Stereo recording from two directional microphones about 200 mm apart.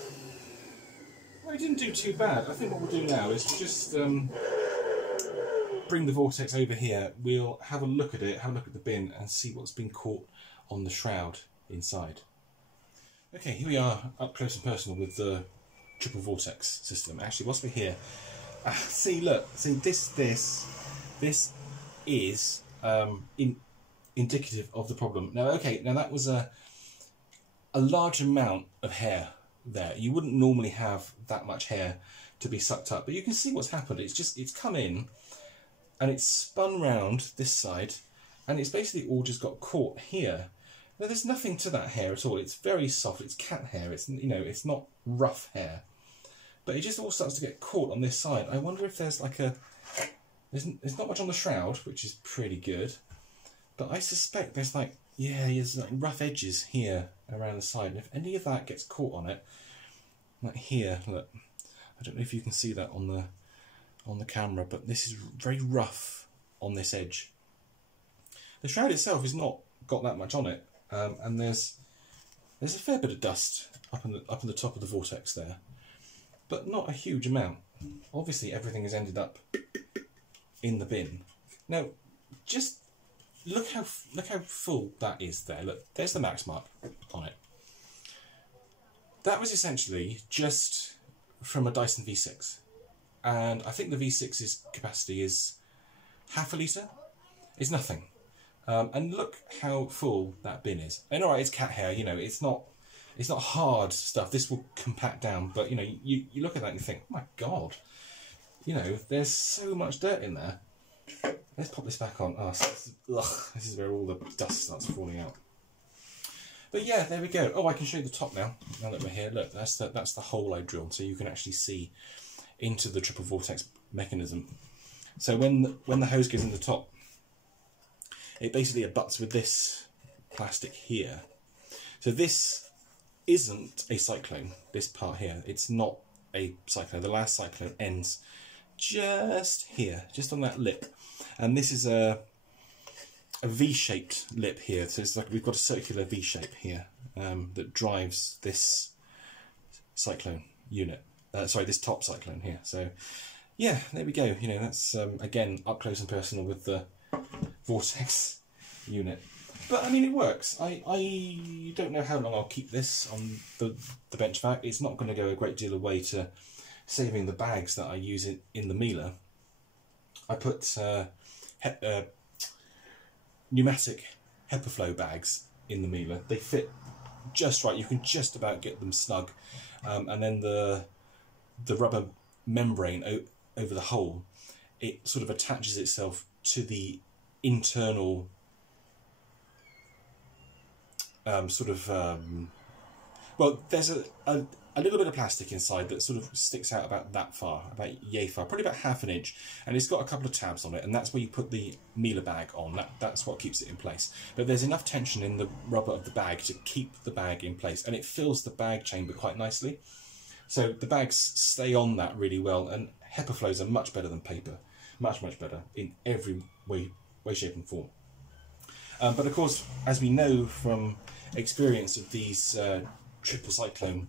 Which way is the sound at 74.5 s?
35° right (ahead or behind).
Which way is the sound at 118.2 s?
30° right (ahead or behind).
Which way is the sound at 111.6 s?
35° right (ahead or behind).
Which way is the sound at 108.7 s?
30° right (ahead or behind).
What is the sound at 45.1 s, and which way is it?
Speech, 30° right (ahead or behind).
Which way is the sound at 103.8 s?
30° right (ahead or behind).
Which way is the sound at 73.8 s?
35° right (ahead or behind).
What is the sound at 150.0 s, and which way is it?
Speech, 40° right (ahead or behind).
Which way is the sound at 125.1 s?
40° right (ahead or behind).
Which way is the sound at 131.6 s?
35° right (ahead or behind).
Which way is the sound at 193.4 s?
40° right (ahead or behind).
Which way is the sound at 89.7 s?
30° right (ahead or behind).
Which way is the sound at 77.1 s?
30° right (ahead or behind).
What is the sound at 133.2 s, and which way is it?
Speech, 35° right (ahead or behind).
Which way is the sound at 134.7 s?
35° right (ahead or behind).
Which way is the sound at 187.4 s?
35° right (ahead or behind).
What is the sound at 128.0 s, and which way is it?
Speech, 35° right (ahead or behind).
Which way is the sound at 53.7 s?
35° right (ahead or behind).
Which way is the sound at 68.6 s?
35° right (ahead or behind).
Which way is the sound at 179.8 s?
35° right (ahead or behind).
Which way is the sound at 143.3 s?
40° right (ahead or behind).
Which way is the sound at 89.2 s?
30° right (ahead or behind).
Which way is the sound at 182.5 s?
35° right (ahead or behind).